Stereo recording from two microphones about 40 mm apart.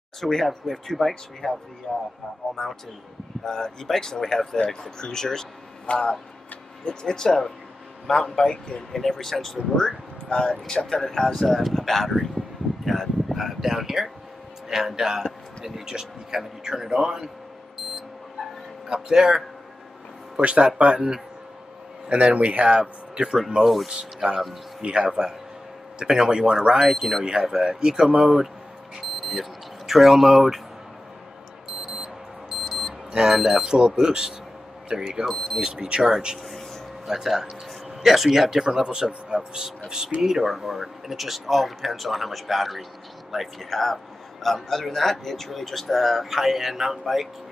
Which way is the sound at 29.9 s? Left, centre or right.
Centre.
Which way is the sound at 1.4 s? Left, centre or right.
Left.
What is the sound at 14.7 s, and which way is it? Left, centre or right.
A man's voice, centre.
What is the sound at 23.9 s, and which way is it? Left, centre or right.
Speech, centre.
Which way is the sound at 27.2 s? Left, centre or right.
Right.